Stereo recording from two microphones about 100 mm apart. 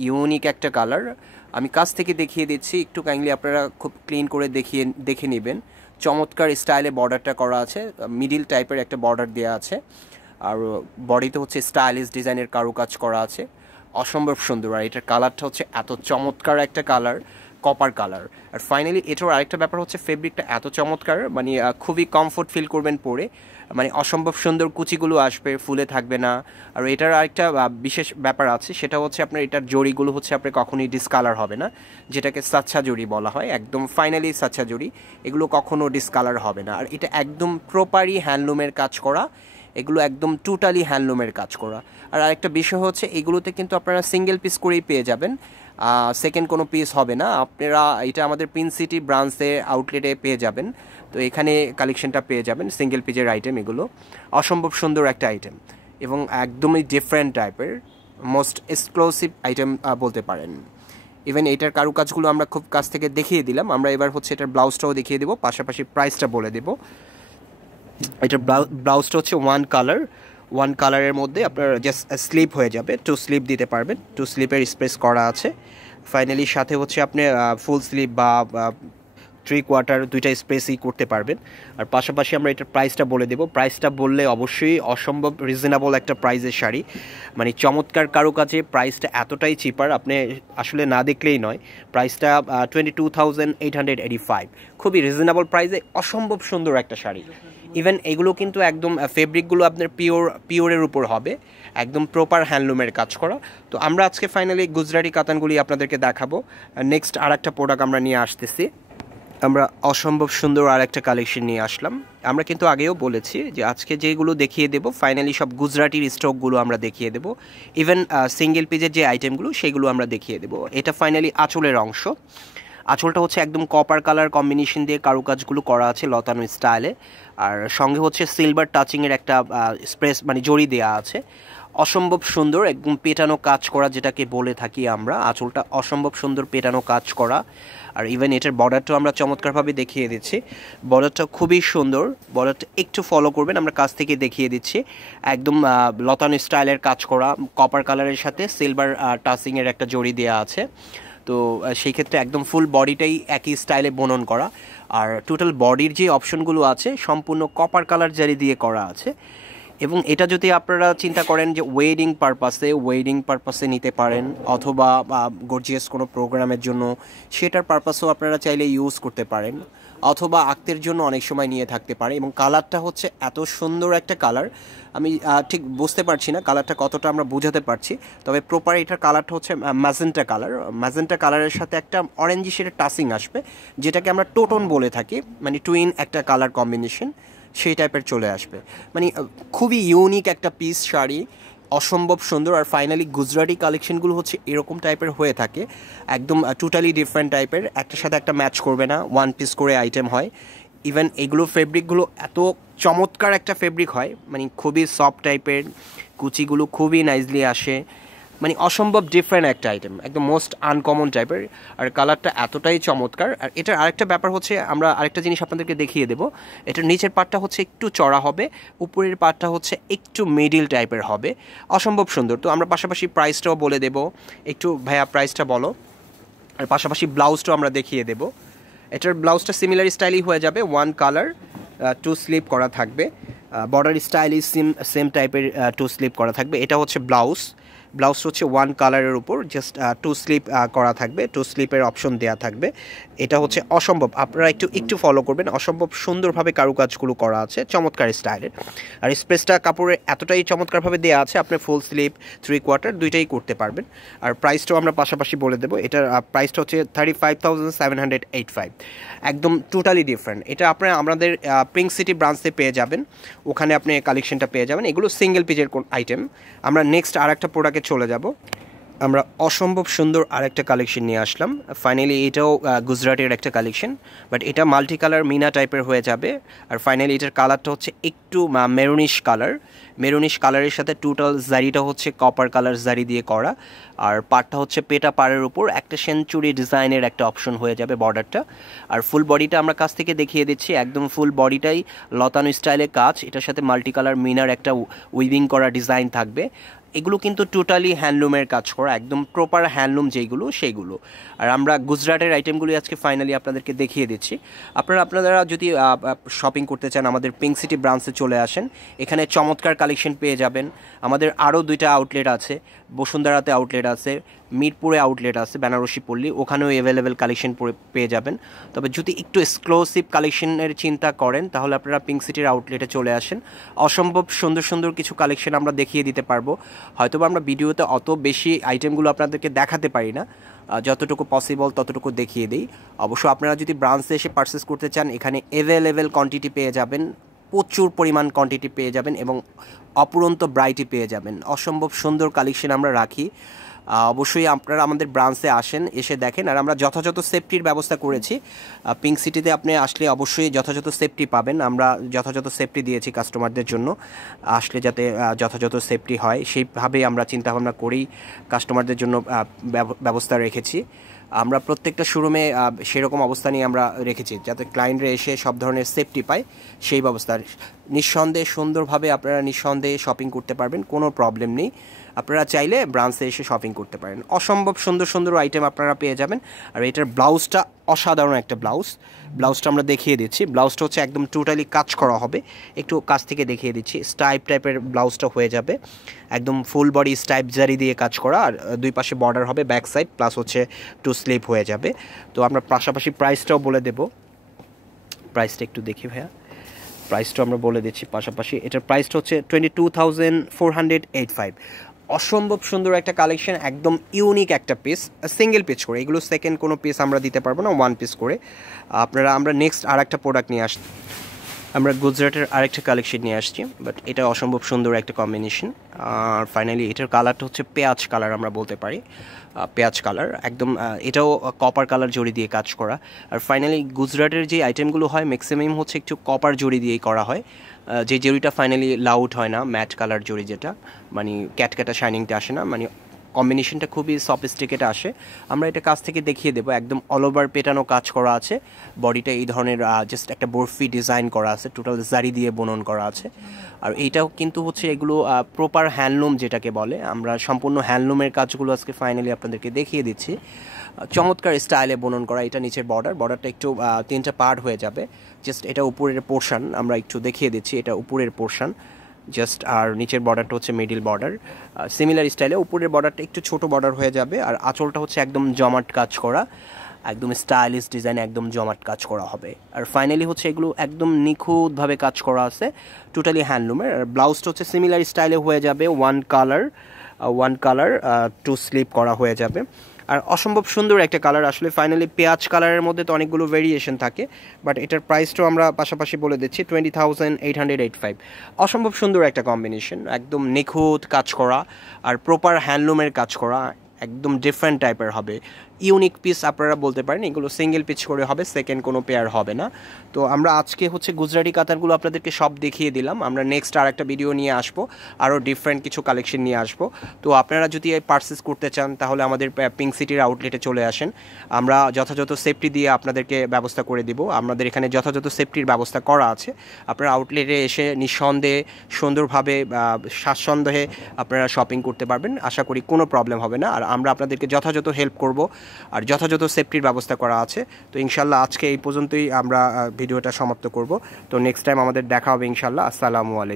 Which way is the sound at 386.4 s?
5° left (ahead or behind).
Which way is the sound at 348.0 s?
35° right (ahead or behind).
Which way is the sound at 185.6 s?
20° right (ahead or behind).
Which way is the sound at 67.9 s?
15° right (ahead or behind).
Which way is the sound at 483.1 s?
Centre (ahead or behind).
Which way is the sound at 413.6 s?
15° right (ahead or behind).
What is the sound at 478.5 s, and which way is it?
Speech, 40° left (ahead or behind).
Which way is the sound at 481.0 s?
Centre (ahead or behind).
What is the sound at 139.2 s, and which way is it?
Speech, 5° right (ahead or behind).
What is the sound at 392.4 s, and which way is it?
Speech, 15° right (ahead or behind).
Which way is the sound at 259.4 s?
30° left (ahead or behind).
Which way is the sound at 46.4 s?
25° right (ahead or behind).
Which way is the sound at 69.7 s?
15° right (ahead or behind).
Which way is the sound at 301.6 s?
10° right (ahead or behind).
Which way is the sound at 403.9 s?
25° left (ahead or behind).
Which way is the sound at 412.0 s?
5° right (ahead or behind).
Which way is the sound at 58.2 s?
20° right (ahead or behind).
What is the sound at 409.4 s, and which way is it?
Speech, 5° right (ahead or behind).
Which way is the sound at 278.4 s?
5° left (ahead or behind).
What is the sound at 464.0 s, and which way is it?
Speech, 50° right (ahead or behind).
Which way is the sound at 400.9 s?
25° left (ahead or behind).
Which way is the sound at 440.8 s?
30° right (ahead or behind).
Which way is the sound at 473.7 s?
45° right (ahead or behind).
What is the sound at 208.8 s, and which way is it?
Speech, 10° left (ahead or behind).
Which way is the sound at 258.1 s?
5° left (ahead or behind).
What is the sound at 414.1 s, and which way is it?
Speech, 5° right (ahead or behind).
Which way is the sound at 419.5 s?
5° right (ahead or behind).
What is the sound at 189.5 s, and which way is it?
Speech, 40° right (ahead or behind).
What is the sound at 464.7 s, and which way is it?
Speech, 15° right (ahead or behind).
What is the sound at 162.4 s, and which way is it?
Speech, 15° right (ahead or behind).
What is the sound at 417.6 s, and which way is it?
Speech, 5° left (ahead or behind).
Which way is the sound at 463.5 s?
50° right (ahead or behind).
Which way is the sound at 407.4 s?
30° right (ahead or behind).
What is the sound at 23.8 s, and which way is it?
Speech, 20° right (ahead or behind).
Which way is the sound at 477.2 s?
20° left (ahead or behind).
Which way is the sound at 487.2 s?
5° right (ahead or behind).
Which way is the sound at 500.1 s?
30° right (ahead or behind).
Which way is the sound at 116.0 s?
Centre (ahead or behind).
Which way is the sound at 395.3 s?
Centre (ahead or behind).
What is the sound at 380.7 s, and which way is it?
Speech, 5° right (ahead or behind).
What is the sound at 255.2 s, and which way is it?
Speech, 15° right (ahead or behind).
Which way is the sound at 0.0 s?
10° right (ahead or behind).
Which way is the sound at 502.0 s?
10° right (ahead or behind).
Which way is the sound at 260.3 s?
15° left (ahead or behind).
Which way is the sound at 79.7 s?
Centre (ahead or behind).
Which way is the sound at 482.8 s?
10° left (ahead or behind).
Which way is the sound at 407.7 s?
10° right (ahead or behind).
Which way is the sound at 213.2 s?
Centre (ahead or behind).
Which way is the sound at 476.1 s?
5° right (ahead or behind).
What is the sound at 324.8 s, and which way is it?
Speech, 15° right (ahead or behind).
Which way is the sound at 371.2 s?
35° right (ahead or behind).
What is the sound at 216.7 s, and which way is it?
Speech, 5° right (ahead or behind).